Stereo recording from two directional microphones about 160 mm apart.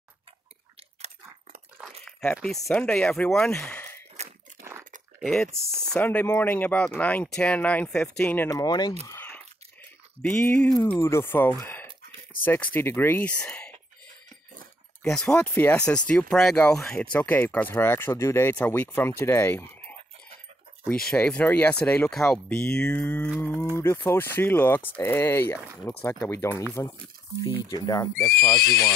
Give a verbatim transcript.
Happy Sunday, everyone. It's Sunday morning, about nine ten, nine fifteen in the morning. Beautiful sixty degrees. Guess what, Fiesta? Still prego. It's okay, because her actual due date's a week from today. We shaved her yesterday. Look how beautiful she looks. Hey, looks like that we don't even feed you down as far as you want.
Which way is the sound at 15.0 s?
5° left (ahead or behind).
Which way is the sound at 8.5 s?
20° left (ahead or behind).